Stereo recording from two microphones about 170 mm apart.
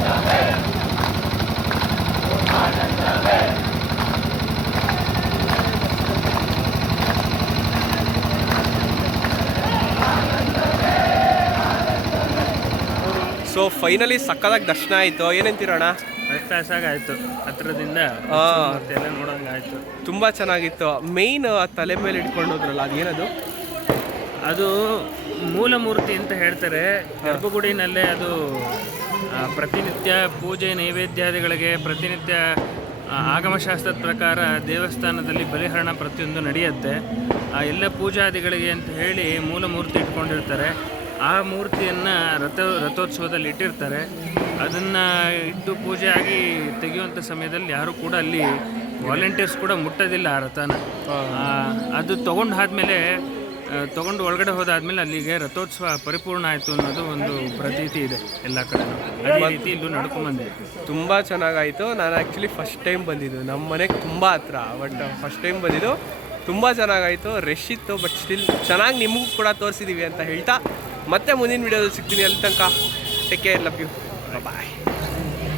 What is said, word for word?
So finally ಸಕ್ಕದಾಗಿ ದರ್ಶನ ಆಯಿತು. ಏನಂತೀರಣ್ಣ? ಆಯಿತು, ಹತ್ರದಿಂದ ಎಲ್ಲ ನೋಡೋಂಗೆ ಆಯಿತು. ತುಂಬ ಚೆನ್ನಾಗಿತ್ತು. ಮೇಯ್ನ್ ತಲೆ ಮೇಲೆ ಇಟ್ಕೊಂಡು ಹೋದ್ರಲ್ಲ, ಅದೇನದು? ಅದು ಮೂಲ ಮೂರ್ತಿ ಅಂತ ಹೇಳ್ತಾರೆ. ಗರ್ಭಗುಡಿನಲ್ಲೇ ಅದು ಪ್ರತಿನಿತ್ಯ ಪೂಜೆ ನೈವೇದ್ಯಾದಿಗಳಿಗೆ ಪ್ರತಿನಿತ್ಯ ಆಗಮಶಾಸ್ತ್ರದ ಪ್ರಕಾರ ದೇವಸ್ಥಾನದಲ್ಲಿ ಬಲಿಹರಣ ಪ್ರತಿಯೊಂದು ನಡೆಯುತ್ತೆ. ಆ ಎಲ್ಲ ಪೂಜಾದಿಗಳಿಗೆ ಅಂತ ಹೇಳಿ ಮೂಲ ಮೂರ್ತಿ ಇಟ್ಕೊಂಡಿರ್ತಾರೆ. ಆ ಮೂರ್ತಿಯನ್ನು ರಥ ರಥೋತ್ಸವದಲ್ಲಿ ಇಟ್ಟಿರ್ತಾರೆ. ಅದನ್ನು ಇಟ್ಟು ಪೂಜೆ ಆಗಿ ತೆಗೆಯುವಂಥ ಸಮಯದಲ್ಲಿ ಯಾರೂ ಕೂಡ ಅಲ್ಲಿ ವಾಲಂಟಿಯರ್ಸ್ ಕೂಡ ಮುಟ್ಟೋದಿಲ್ಲ ಆ ರಥನ. ಅದು ತೊಗೊಂಡು ಆದಮೇಲೆ ತೊಗೊಂಡು ಒಳಗಡೆ ಹೋದಾದ್ಮೇಲೆ ಅಲ್ಲಿಗೆ ರಥೋತ್ಸವ ಪರಿಪೂರ್ಣ ಆಯಿತು ಅನ್ನೋದು ಒಂದು ಪ್ರತೀತಿ ಇದೆ ಎಲ್ಲ ಕಡೆ. ಅದೇ ರೀತಿ ಇಲ್ಲೂ ನಡ್ಕೊಂಬಂದೆ. ತುಂಬ ಚೆನ್ನಾಗಾಯಿತು. ನಾನು ಆ್ಯಕ್ಚುಲಿ ಫಸ್ಟ್ ಟೈಮ್ ಬಂದಿದ್ದು, ನಮ್ಮ ಮನೆಗೆ ತುಂಬ ಹತ್ರ, ಬಟ್ ಫಸ್ಟ್ ಟೈಮ್ ಬಂದಿದ್ದು. ತುಂಬ ಚೆನ್ನಾಗಾಯಿತು. ರಶ್ ಇತ್ತು, ಬಟ್ ಸ್ಟಿಲ್ ಚೆನ್ನಾಗಿ ನಿಮಗೂ ಕೂಡ ತೋರಿಸಿದ್ದೀವಿ ಅಂತ ಹೇಳ್ತಾ ಮತ್ತೆ ಮುಂದಿನ ವೀಡಿಯೋದಲ್ಲಿ ಸಿಗ್ತೀನಿ. ಅಲ್ಲಿ ತನಕ take care, love you, bye.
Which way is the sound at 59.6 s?
25° left (ahead or behind).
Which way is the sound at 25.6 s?
20° left (ahead or behind).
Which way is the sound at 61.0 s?
5° right (ahead or behind).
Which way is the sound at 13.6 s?
5° right (ahead or behind).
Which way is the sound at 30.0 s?
25° left (ahead or behind).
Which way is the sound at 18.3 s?
5° right (ahead or behind).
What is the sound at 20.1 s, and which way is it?
Speech, 5° right (ahead or behind).